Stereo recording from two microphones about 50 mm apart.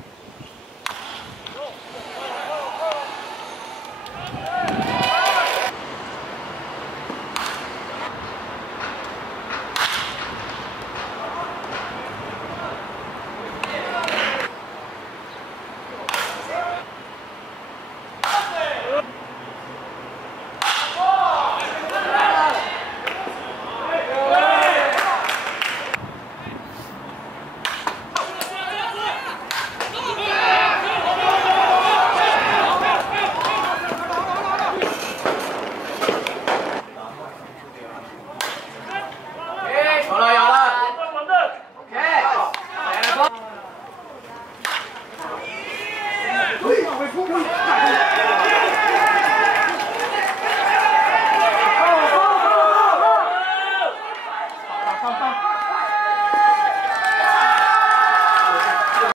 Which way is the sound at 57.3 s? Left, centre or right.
Centre.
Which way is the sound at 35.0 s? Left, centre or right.
Centre.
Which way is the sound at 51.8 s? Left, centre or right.
Left.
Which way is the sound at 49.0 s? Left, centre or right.
Centre.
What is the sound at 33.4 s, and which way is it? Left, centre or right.
Run, left.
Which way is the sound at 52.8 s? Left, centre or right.
Left.